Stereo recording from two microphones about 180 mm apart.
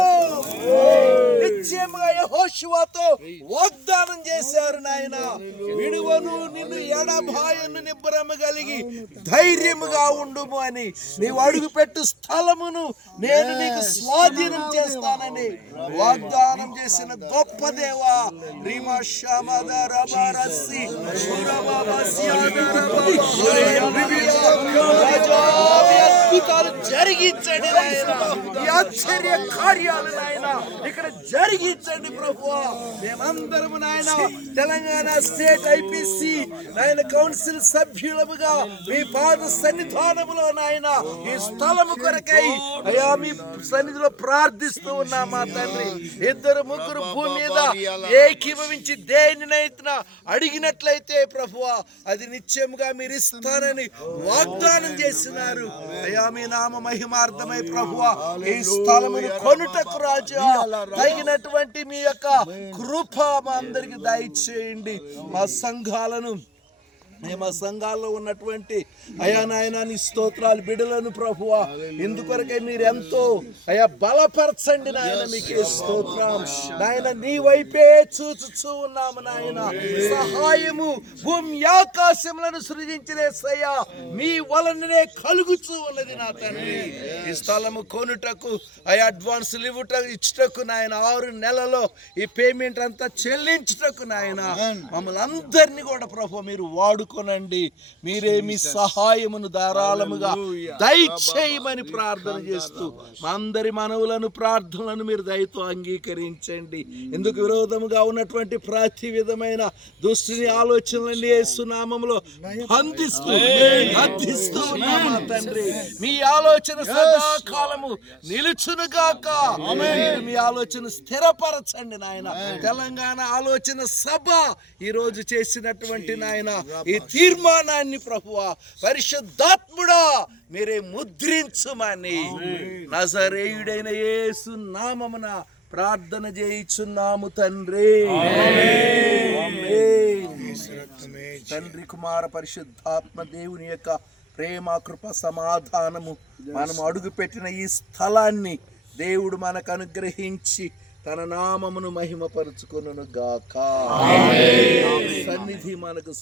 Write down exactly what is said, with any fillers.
నిశ్చయముగా యెహోషువతో వాగ్దానం చేశారు, నాయన విడువను నిన్ను ఎడబాయను నిబ్బరము కలిగి ధైర్యముగా ఉండుము అని. నీవు అడుగుపెట్టు స్థలమును నేను నీకు స్వాధీనం చేస్తానని వాగ్దానం చేసిన గొప్ప దేవా. రీమా షామద రబరసి అద్భుతాలు జరిగించండి నాయన, ఈ ఆశ్చర్య కార్యాలు నాయన ఇక్కడ జరిగించండి ప్రభువా. మేమందరము నాయన తెలంగాణ స్టేట్ ఐపీసీ నాయన కౌన్సిల్ సభ్యులముగా మీ పాద సన్నిధానములో నాయన ఈ స్థలము కొరకై అయ్యా మీ సన్నిధిలో ప్రార్థిస్తూ ఉన్నా మా తండ్రి. ఇద్దరు ముగ్గురు భూమి మీద ఏకీభవించి దేనినైతే అడిగినట్లయితే ప్రభువా అది నిశ్చయముగా మీరు ఇస్తారని వాగ్దానం చేస్తున్నారు. అయ్యా మీ నామ మహిమార్థమై ప్రభువా ఈ స్థలమును కొనుటకు రాజా తగినటువంటి మీ యొక్క కృప మా అందరికి దయచేయండి. మా సంఘాలను మా సంఘాల్లో ఉన్నటువంటి అయా నాయన నీ స్తోత్రాలు బిడ్డలను ప్రభువా ఇందుకొరకై మీరు ఎంతో అయా బలపరచండి నాయన. మీకే స్తోత్రం నాయన, నీ వైపే చూచుచూ ఉన్నాము నాయన. సహాయము భూమి ఆకాశములను సృజించిన యేసయ్యా మీ వలననే కలుగుచూ ఉన్నది నా తండ్రి. ఈ స్థలము కొనుటకు అయా అడ్వాన్స్ ఇవ్వట ఇచ్చుటకు నాయన ఆరు నెలలో ఈ పేమెంట్ అంతా చెల్లించుటకు నాయన మమ్మల్ని అందరినీ కూడా ప్రభు మీరు వాడు కొనండి. మీరే మీ సహాయమును ధారాళముగా దయచేయమని ప్రార్థన చేస్తూ మా అందరి మనవులను ప్రార్థనలను మీరు దయతో అంగీకరించండి. ఎందుకు విరోధముగా ఉన్నటువంటి ప్రతి విధమైన దుష్టుని ఆలోచనలన్నీ యేసు నామములో బంధిస్తూ బంధిస్తూ ఉన్నాము తండ్రి. మీ ఆలోచన సదాకాలము నిలుచునుగాక. మీ ఆలోచన స్థిరపరచండి నాయన. తెలంగాణ ఆలోచన సభ ఈ రోజు చేసినటువంటి నాయన ఈ తీర్మానాన్ని ప్రభువా పరిశుద్ధాత్ముడా మీరే ముద్రించుమని నజరేయుడైన యేసు నామమున ప్రార్థన చేయుచున్నాము తండ్రి. తండ్రి కుమార పరిశుద్ధాత్మ దేవుని యొక్క ప్రేమ కృప సమాధానము మనం అడుగుపెట్టిన ఈ స్థలాన్ని దేవుడు మనకు అనుగ్రహించి తన నామమును మహిమపరుచుకొనును గాక. సన్నిధి మనకు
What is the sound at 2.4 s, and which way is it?
Speech, 25° left (ahead or behind).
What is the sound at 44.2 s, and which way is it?
Speech, 5° left (ahead or behind).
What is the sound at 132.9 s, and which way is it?
Speech, 25° left (ahead or behind).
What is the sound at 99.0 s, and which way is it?
A man's voice, 30° left (ahead or behind).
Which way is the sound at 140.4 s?
70° left (ahead or behind).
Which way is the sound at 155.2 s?
20° right (ahead or behind).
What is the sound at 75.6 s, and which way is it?
Speech, 25° right (ahead or behind).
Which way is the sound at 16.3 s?
70° left (ahead or behind).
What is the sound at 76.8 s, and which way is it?
Speech, 45° right (ahead or behind).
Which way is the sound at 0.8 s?
15° left (ahead or behind).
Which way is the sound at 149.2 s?
5° right (ahead or behind).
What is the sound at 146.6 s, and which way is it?
Speech, 5° left (ahead or behind).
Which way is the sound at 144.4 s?
5° right (ahead or behind).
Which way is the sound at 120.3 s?
25° left (ahead or behind).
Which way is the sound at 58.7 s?
50° left (ahead or behind).